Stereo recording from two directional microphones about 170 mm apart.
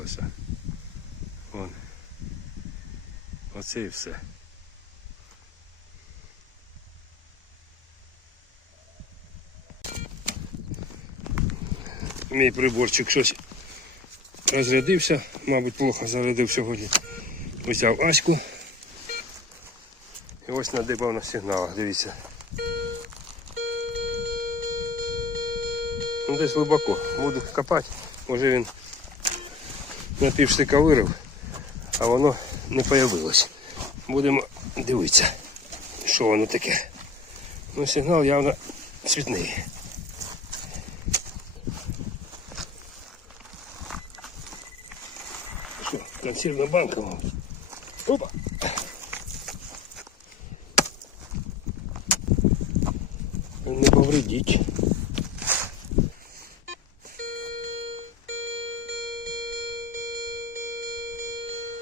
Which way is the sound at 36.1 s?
50° right (ahead or behind).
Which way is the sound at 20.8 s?
20° right (ahead or behind).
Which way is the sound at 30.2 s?
40° right (ahead or behind).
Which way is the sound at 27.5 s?
20° right (ahead or behind).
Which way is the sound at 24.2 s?
60° right (ahead or behind).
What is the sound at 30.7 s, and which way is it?
Speech, 20° right (ahead or behind).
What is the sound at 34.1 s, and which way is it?
Speech, 35° right (ahead or behind).